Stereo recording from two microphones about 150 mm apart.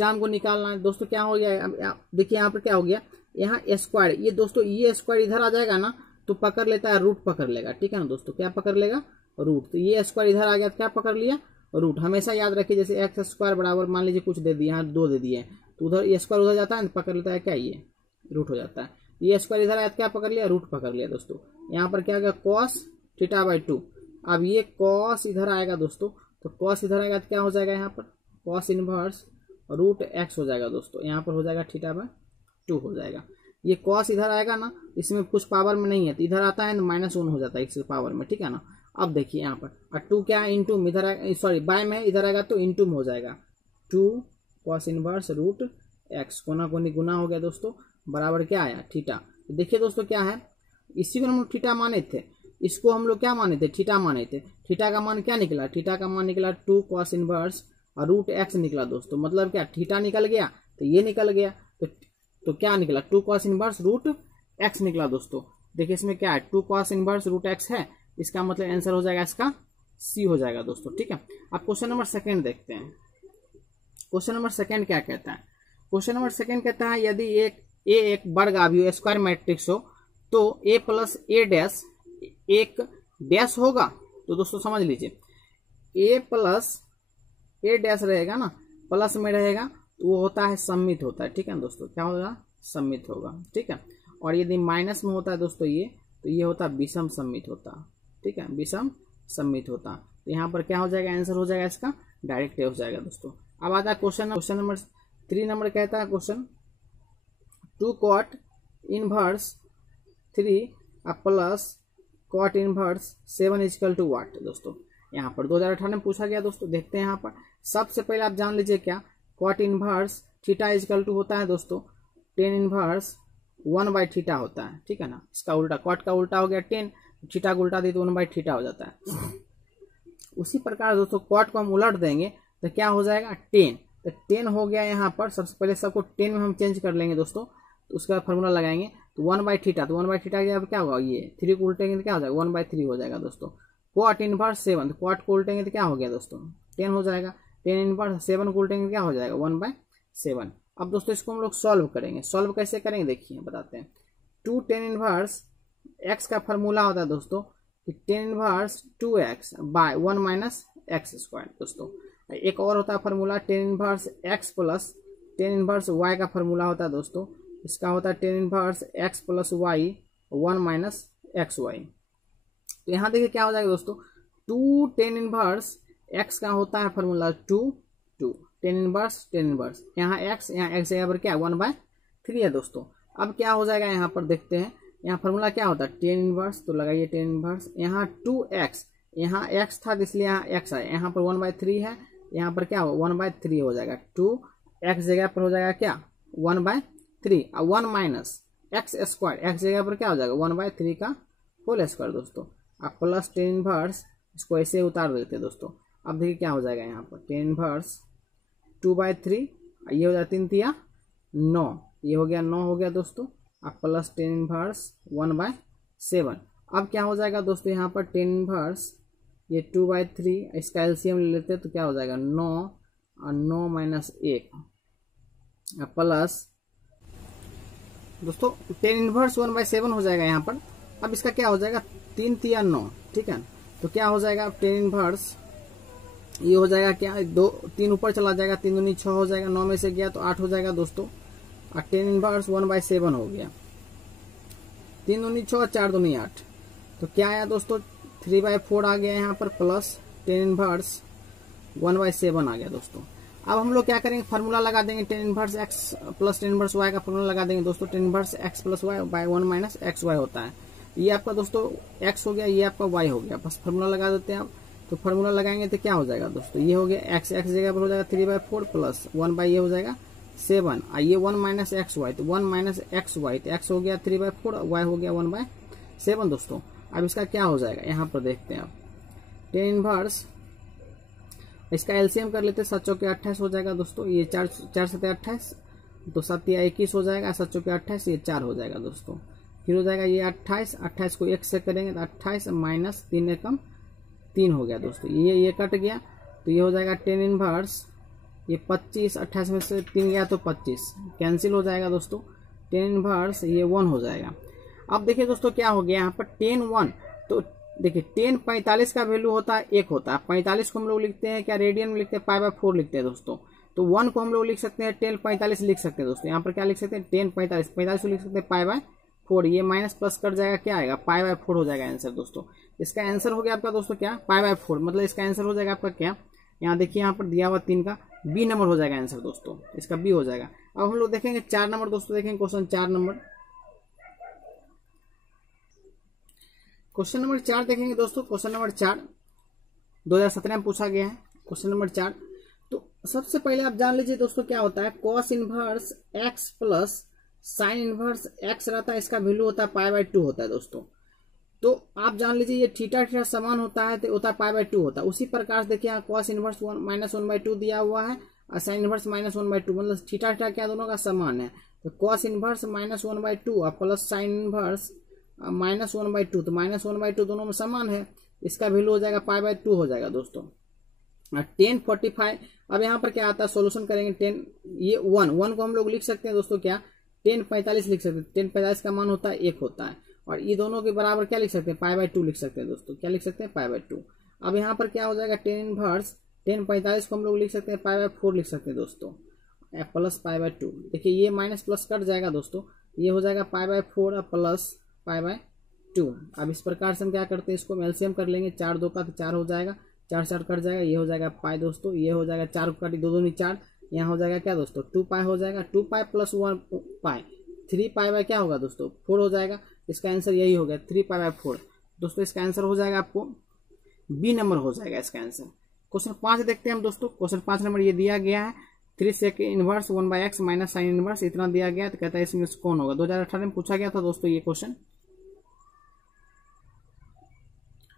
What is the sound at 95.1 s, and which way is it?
Speech, 15° right (ahead or behind).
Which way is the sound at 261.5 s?
20° right (ahead or behind).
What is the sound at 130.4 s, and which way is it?
Speech, 20° right (ahead or behind).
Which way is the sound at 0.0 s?
30° right (ahead or behind).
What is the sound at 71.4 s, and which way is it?
Speech, 15° right (ahead or behind).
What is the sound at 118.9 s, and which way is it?
Speech, 20° right (ahead or behind).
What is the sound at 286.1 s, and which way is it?
Speech, 25° right (ahead or behind).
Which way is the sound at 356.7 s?
35° right (ahead or behind).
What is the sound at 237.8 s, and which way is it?
Speech, 25° right (ahead or behind).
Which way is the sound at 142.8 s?
15° right (ahead or behind).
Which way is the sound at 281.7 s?
25° right (ahead or behind).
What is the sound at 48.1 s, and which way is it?
Speech, 30° right (ahead or behind).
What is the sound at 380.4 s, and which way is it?
Speech, 35° right (ahead or behind).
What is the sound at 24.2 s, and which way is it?
Speech, 30° right (ahead or behind).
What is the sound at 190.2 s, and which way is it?
Speech, 15° right (ahead or behind).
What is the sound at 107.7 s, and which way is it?
Speech, 20° right (ahead or behind).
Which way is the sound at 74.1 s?
25° right (ahead or behind).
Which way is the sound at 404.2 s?
35° right (ahead or behind).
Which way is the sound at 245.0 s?
25° right (ahead or behind).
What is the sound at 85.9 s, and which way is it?
Speech, 20° right (ahead or behind).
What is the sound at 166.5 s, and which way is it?
Speech, 15° right (ahead or behind).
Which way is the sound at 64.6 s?
20° right (ahead or behind).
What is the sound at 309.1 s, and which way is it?
Speech, 15° right (ahead or behind).